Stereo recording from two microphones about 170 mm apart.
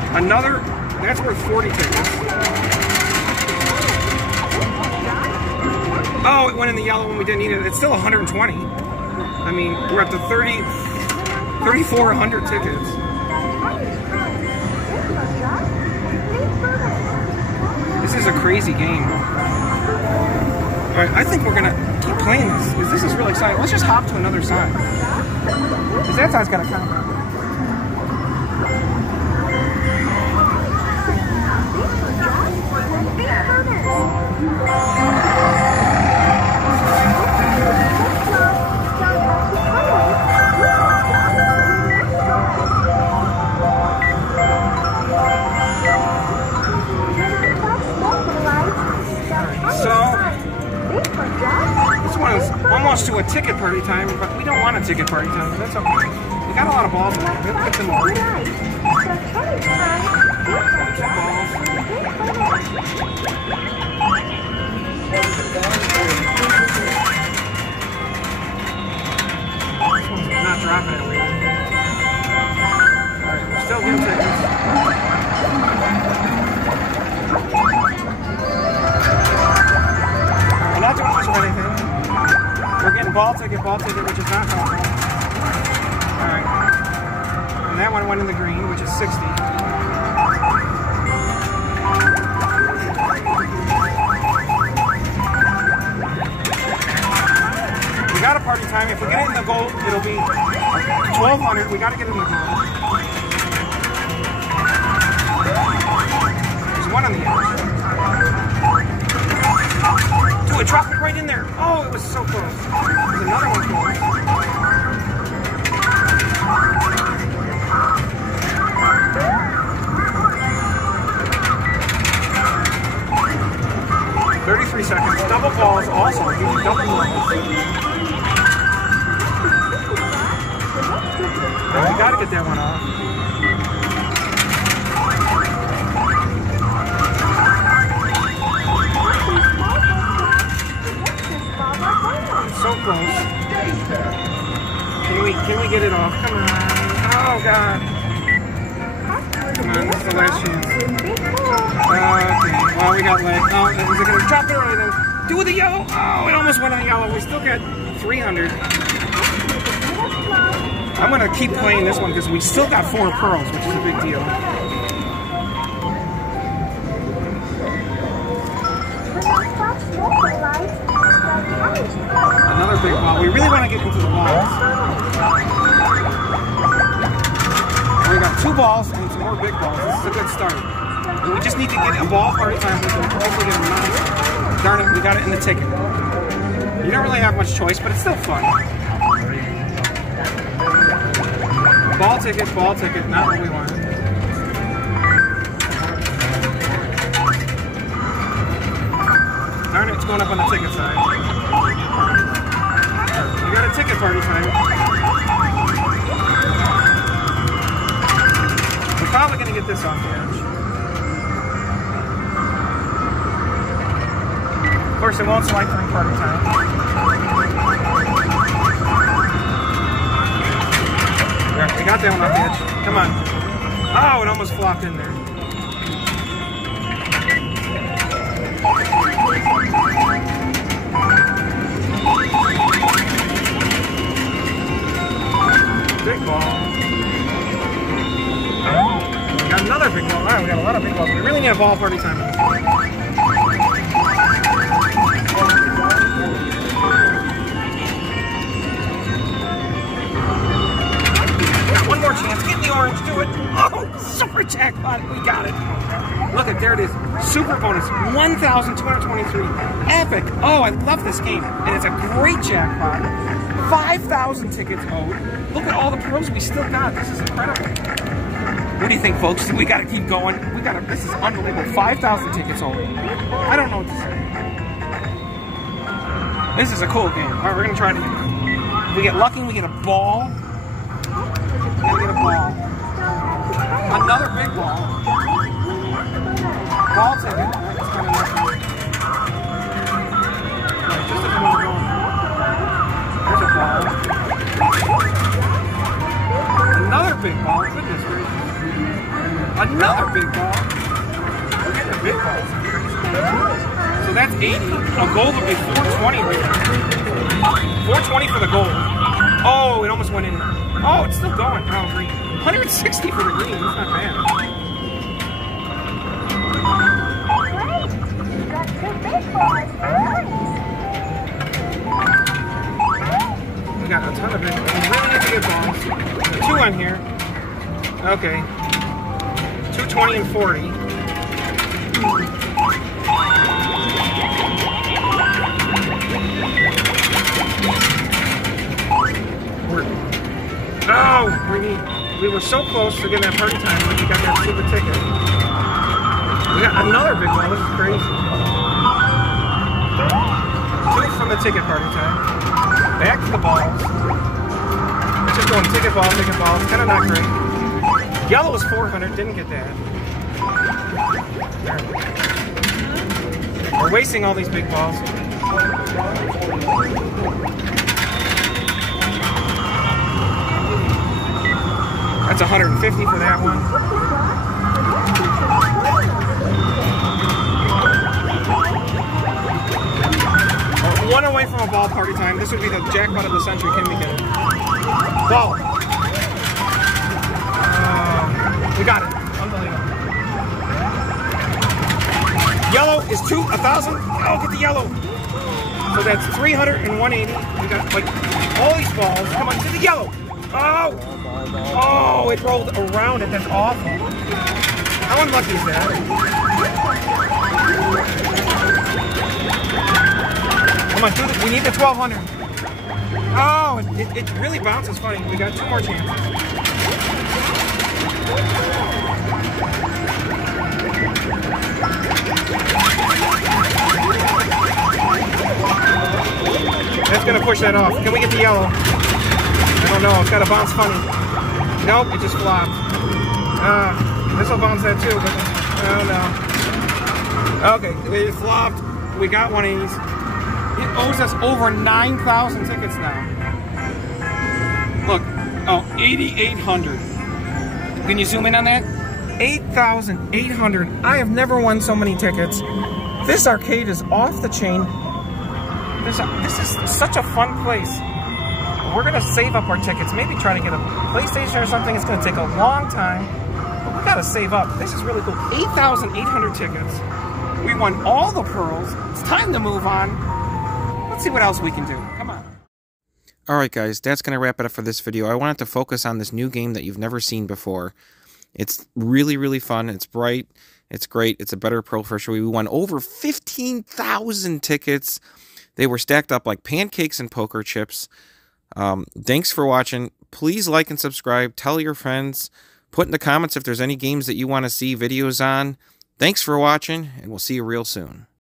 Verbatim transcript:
Another, that's worth forty tickets. Oh, it went in the yellow when we didn't need it. It's still one hundred twenty. I mean, we're up to thirty, thirty-four hundred tickets. This is a crazy game. All right, I think we're gonna keep playing this because this is really exciting. Let's just hop to another side. Because that side's got a count. Almost to a ticket party time, but we don't want a ticket party time. That's okay. We got a lot of balls in there. We'll get them all. Not dropping it weird. Alright, we're still getting tickets. We're not doing much of anything. We're getting ball ticket, ball ticket, which is not normal. Alright. And that one went in the green, which is sixty. We got a party time. If we get it in the gold, it'll be twelve hundred. We got to get it in the gold. There's one on the edge. It dropped it right in there. Oh, it was so close. There's another one close. thirty-three seconds. Double balls also. You need double balls. Right, we gotta get that one off. So close. Can we can we get it off? Come on. Oh god. Come on, this is the last chance. Uh, okay. Well, we got leg. Oh, is it gonna drop it right then? Do the yellow. Oh, it almost went on the yellow. We still got three hundred. I'm gonna keep playing this one because we still got four pearls, which is a big deal. Another big ball. We really want to get into the balls. We got two balls and some more big balls. This is a good start. And we just need to get a ball party time. Hopefully get a nine. Darn it, we got it in the ticket. You don't really have much choice, but it's still fun. Ball ticket, ball ticket, not what we wanted. Darn it, it's going up on the ticket side. We got a ticket party time. We're probably going to get this off the edge. Of course, it won't select during party time. Right, we got that one off the edge. Come on. Oh, it almost flopped in there. Big ball. We got another big ball. Alright, we got a lot of big balls. We really need a ball party time. Got one more chance. Get in the orange. Do it. Oh! Super jackpot, we got it. Look at, there it is. Super bonus, one thousand two hundred twenty-three. Epic. Oh, I love this game. And it's a great jackpot. five thousand tickets owed. Look at all the pros we still got. This is incredible. What do you think, folks? We got to keep going. We got to, this is unbelievable. five thousand tickets owed. I don't know what to say. This is a cool game. All right, we're going to try it again. If we get lucky, we get a ball. We get a ball. Another big ball. Ball ticket. That's kind of nice. Just as we're going. There's a ball. Another big ball. Goodness gracious. Another big ball. We're getting the big balls. So that's eighty. A gold would be four twenty right now. four twenty for the gold. Oh, it almost went in. Oh, it's still going. Oh, green. one sixty for the green. That's not bad. We got a ton of it. We really need to get balls. Two on here. Okay. two twenty and forty. Oh, we need. We were so close to getting that party time when we got that stupid ticket. We got another big one. This is crazy. Two from the ticket party time. Back to the balls. It's just going ticket ball, ticket ball. It's kind of not great. Yellow was four hundred. Didn't get that. We're wasting all these big balls. That's one hundred fifty for that one. We're one away from a ball party time. This would be the jackpot of the century. Can we get it? Ball. Uh, we got it. Unbelievable. Yellow is two, a thousand. Oh, get the yellow. So that's three hundred and one eighty. We got like all these balls. Come on, to the yellow. Oh! Oh, it rolled around it. That's awful. How unlucky is that? Come on, do this. We need the twelve hundred. Oh, it, it really bounces funny. We got two more chances. That's going to push that off. Can we get the yellow? I don't know, it's got to bounce funny. Nope, it just flopped. Uh, this will bounce that too, but I don't know. Okay, it flopped. We got one of these. It owes us over nine thousand tickets now. Look, oh, eighty-eight hundred. Can you zoom in on that? eight thousand eight hundred. I have never won so many tickets. This arcade is off the chain. This, this is such a fun place. We're going to save up our tickets, maybe try to get a PlayStation or something. It's going to take a long time, but we got to save up. This is really cool. eight thousand eight hundred tickets. We won all the pearls. It's time to move on. Let's see what else we can do. Come on. Alright guys, that's going to wrap it up for this video. I wanted to focus on this new game that you've never seen before. It's really, really fun. It's bright. It's great. It's a better pearl for sure. We won over fifteen thousand tickets. They were stacked up like pancakes and poker chips. Um, thanks for watching. Please like and subscribe. Tell your friends. Put in the comments if there's any games that you want to see videos on. Thanks for watching, and we'll see you real soon.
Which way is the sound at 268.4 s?
15° left (ahead or behind).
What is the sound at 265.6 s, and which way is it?
Speech, 30° left (ahead or behind).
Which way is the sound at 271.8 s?
15° left (ahead or behind).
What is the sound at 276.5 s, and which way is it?
Speech, 15° left (ahead or behind).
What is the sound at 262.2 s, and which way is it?
Speech, 30° left (ahead or behind).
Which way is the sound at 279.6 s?
35° left (ahead or behind).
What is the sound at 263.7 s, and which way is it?
Speech, 15° left (ahead or behind).